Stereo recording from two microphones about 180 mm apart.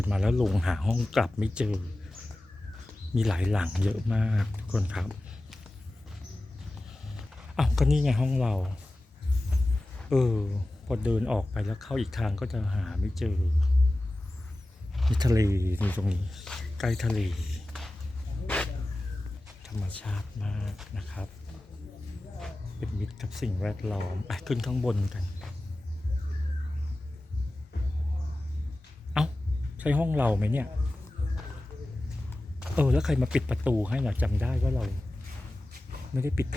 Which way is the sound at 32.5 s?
5° right (ahead or behind).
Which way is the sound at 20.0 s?
5° left (ahead or behind).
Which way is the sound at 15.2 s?
20° right (ahead or behind).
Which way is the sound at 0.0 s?
5° right (ahead or behind).